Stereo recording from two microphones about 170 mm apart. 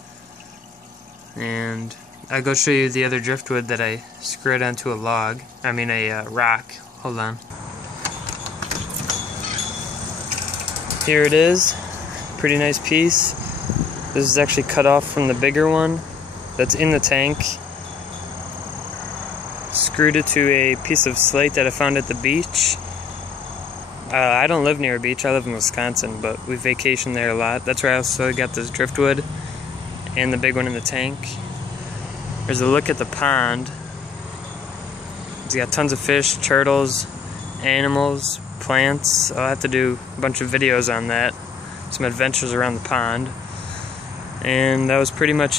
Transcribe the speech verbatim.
And I'll go show you the other driftwood that I screwed onto a log. I mean a uh, rock. Hold on. Here it is. Pretty nice piece. This is actually cut off from the bigger one that's in the tank. Screwed it to a piece of slate that I found at the beach. Uh, I don't live near a beach, I live in Wisconsin, but we vacation there a lot. That's where I also got this driftwood and the big one in the tank. There's a look at the pond. It's got tons of fish, turtles, animals, plants. I'll have to do a bunch of videos on that. Some adventures around the pond. And that was pretty much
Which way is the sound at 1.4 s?
Centre (ahead or behind).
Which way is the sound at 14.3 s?
5° right (ahead or behind).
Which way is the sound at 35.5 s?
5° left (ahead or behind).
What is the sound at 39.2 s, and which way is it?
Speech, centre (ahead or behind).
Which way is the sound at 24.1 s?
Centre (ahead or behind).